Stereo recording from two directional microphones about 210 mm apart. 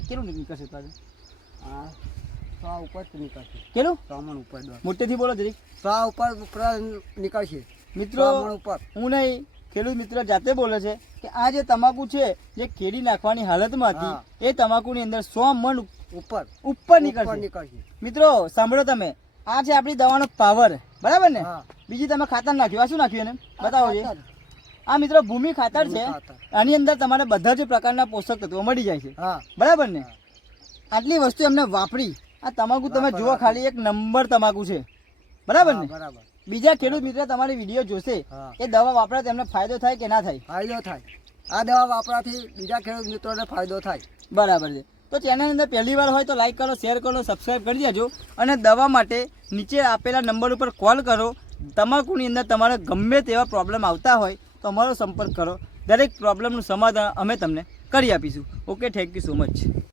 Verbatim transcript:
કેટલું નીકળશે તારે? હા સો ઉપર નીકળશે. કેટલું? સામાન ઉપર. મોટેથી બોલો જરી. સો ઉપર ઉપર નીકળશે મિત્રો. ઉપર હું નહીં, ખેડૂત મિત્ર જાતે બોલે છે કે આ જે તમાકુ છે જે ખેડી નાખવાની હાલતમાં હતી એ તમાકુની અંદર સો મણ ઉપર ઉપર નીકળશે. મિત્રો સાંભળો તમે, આ છે આપણી દવાનો પાવર, બરાબર ને? બીજી તમે ખાતર નાખ્યું. આ શું નાખ્યું એને બતાવો છે? આ મિત્રો ભૂમિ ખાતર છે. આની અંદર તમારે બધા જ પ્રકારના પોષક તત્વો મળી જાય છે, બરાબર ને? આટલી વસ્તુ એમને વાપરી આ તમાકુ તમે જુઓ, ખાલી એક નંબર તમાકુ છે, બરાબર ને? બરાબર. બીજા ખેડૂત મિત્ર તમારી વિડીયો જોશે, એ દવા વાપરે તેમને ફાયદો થાય કે ના થાય? ફાયદો થાય. આ દવા વાપરવાથી બીજા ખેડૂત મિત્રોને ફાયદો થાય. બરાબર છે. તો ચેનલની અંદર પહેલી વાર હોય તો લાઈક કરો, શેર કરો, સબસ્ક્રાઈબ કરી દેજો. અને દવા માટે નીચે આપેલા નંબર ઉપર કોલ કરો. તમાકુની અંદર તમારે ગમે તેવા પ્રોબ્લેમ આવતા હોય તો અમારો સંપર્ક કરો. દરેક પ્રોબ્લેમનું સમાધાન અમે તમને કરી આપીશું. Okay, thank you so much.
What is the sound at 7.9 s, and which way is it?
Speech, 20° left (ahead or behind).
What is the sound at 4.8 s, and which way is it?
Speech, 20° left (ahead or behind).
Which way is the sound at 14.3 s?
20° left (ahead or behind).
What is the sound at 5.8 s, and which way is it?
Speech, 5° right (ahead or behind).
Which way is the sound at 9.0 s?
20° left (ahead or behind).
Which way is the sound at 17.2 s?
5° right (ahead or behind).